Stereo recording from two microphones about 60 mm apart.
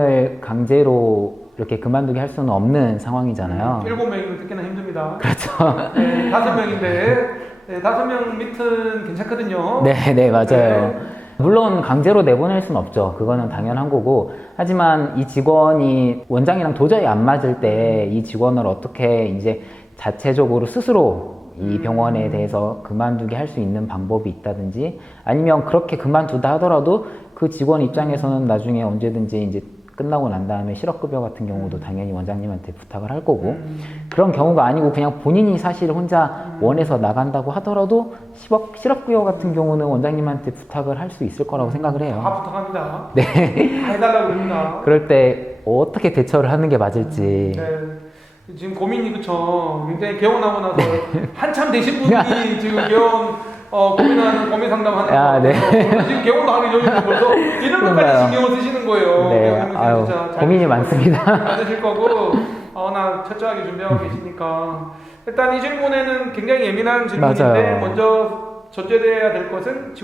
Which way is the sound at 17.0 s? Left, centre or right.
Centre.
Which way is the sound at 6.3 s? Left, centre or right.
Centre.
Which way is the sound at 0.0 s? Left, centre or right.
Left.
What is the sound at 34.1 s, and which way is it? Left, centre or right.
A man's voice, centre.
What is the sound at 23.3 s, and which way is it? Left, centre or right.
A man's voice, left.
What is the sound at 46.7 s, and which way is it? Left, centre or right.
A man's voice, centre.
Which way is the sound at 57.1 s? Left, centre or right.
Left.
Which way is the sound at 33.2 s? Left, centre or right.
Centre.